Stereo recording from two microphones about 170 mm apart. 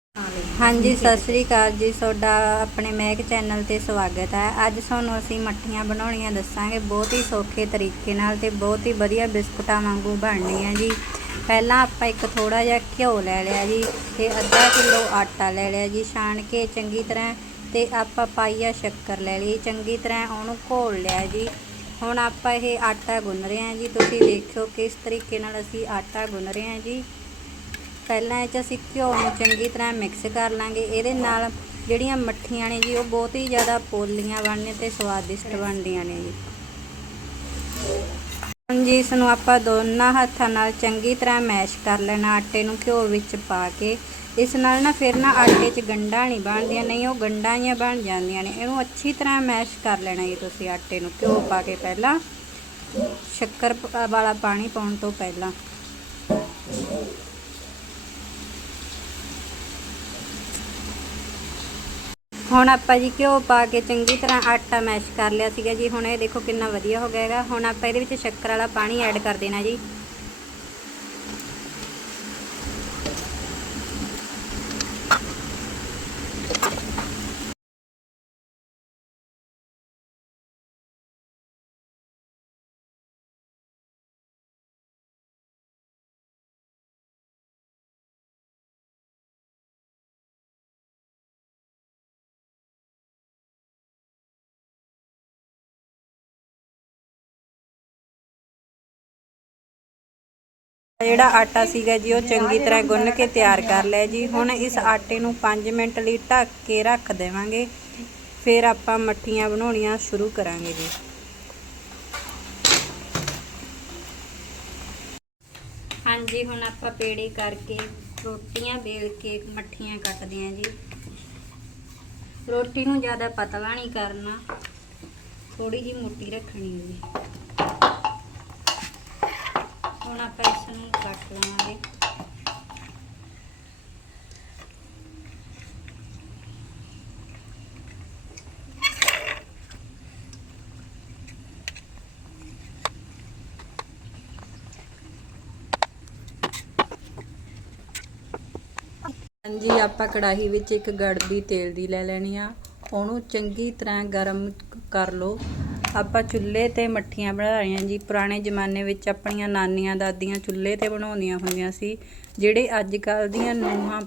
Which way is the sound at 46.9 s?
15° right (ahead or behind).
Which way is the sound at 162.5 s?
Centre (ahead or behind).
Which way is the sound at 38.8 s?
15° right (ahead or behind).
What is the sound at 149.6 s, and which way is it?
Speech, 25° right (ahead or behind).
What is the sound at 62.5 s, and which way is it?
Speech, 5° right (ahead or behind).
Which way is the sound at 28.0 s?
15° right (ahead or behind).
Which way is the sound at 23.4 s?
15° right (ahead or behind).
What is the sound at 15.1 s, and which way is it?
A woman's voice, 20° right (ahead or behind).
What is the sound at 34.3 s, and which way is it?
A woman's voice, 10° right (ahead or behind).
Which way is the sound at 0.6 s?
15° right (ahead or behind).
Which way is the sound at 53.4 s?
15° right (ahead or behind).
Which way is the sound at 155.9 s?
15° right (ahead or behind).